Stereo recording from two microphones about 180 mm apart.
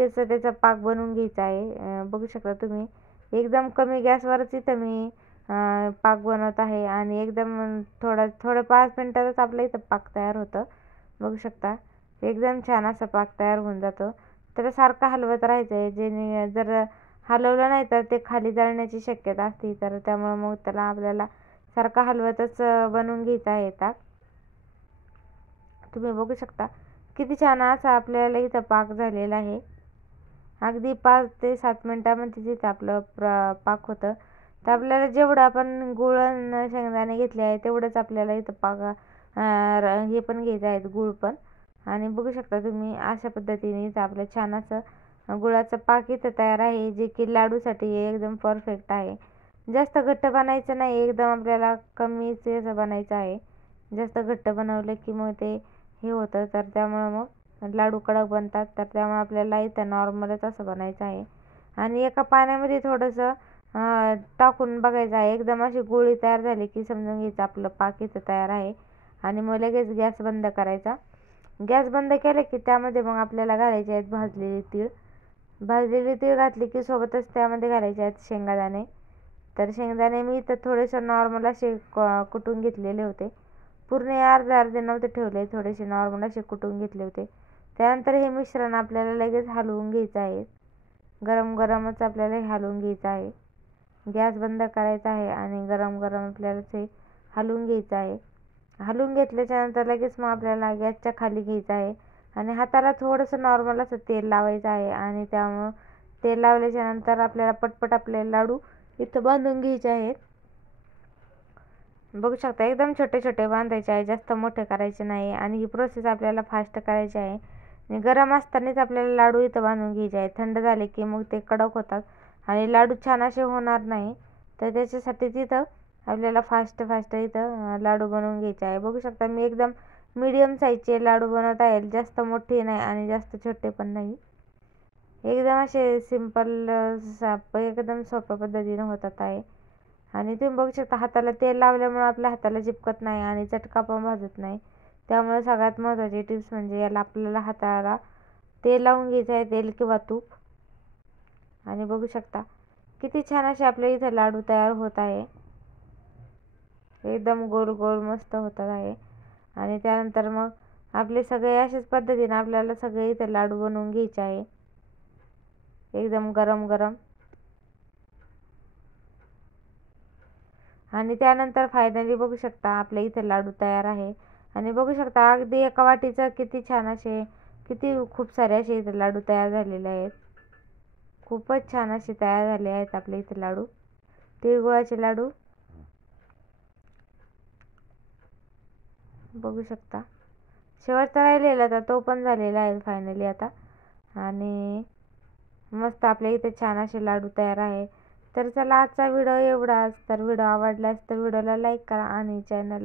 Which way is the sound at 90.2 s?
15° right (ahead or behind).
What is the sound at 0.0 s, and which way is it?
A woman's voice, 20° right (ahead or behind).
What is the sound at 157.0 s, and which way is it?
Speech, 25° right (ahead or behind).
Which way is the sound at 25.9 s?
20° right (ahead or behind).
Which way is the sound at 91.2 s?
15° right (ahead or behind).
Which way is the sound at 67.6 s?
15° right (ahead or behind).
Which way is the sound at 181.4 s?
20° right (ahead or behind).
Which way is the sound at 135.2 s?
20° right (ahead or behind).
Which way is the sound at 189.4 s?
20° right (ahead or behind).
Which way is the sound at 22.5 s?
15° right (ahead or behind).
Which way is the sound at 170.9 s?
25° right (ahead or behind).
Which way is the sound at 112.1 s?
10° right (ahead or behind).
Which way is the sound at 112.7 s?
10° right (ahead or behind).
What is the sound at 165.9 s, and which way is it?
A woman's voice, 25° right (ahead or behind).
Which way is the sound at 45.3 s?
15° right (ahead or behind).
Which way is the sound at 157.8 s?
20° right (ahead or behind).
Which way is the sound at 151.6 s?
20° right (ahead or behind).